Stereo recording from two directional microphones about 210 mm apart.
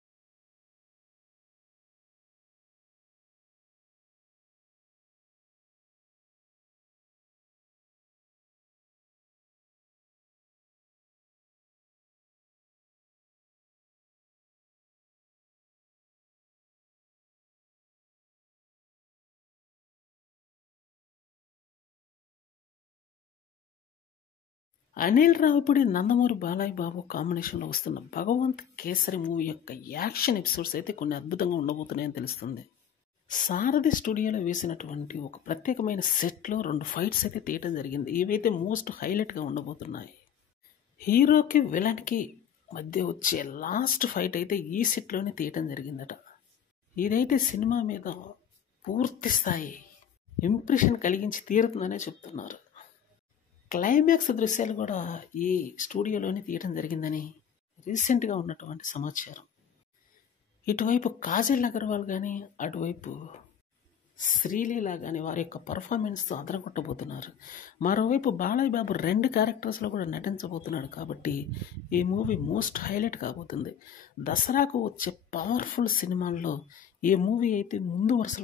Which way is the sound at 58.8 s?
40° left (ahead or behind).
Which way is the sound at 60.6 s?
40° left (ahead or behind).